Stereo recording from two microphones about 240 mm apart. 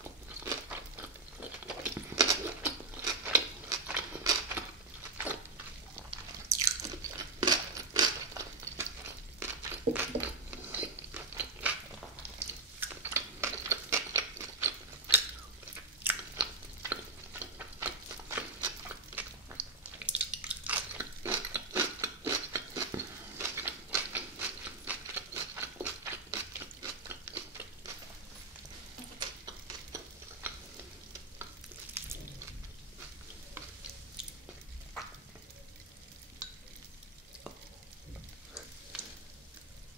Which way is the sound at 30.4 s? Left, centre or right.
Centre.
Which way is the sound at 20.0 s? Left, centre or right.
Centre.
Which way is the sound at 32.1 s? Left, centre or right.
Centre.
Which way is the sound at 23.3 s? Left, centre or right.
Centre.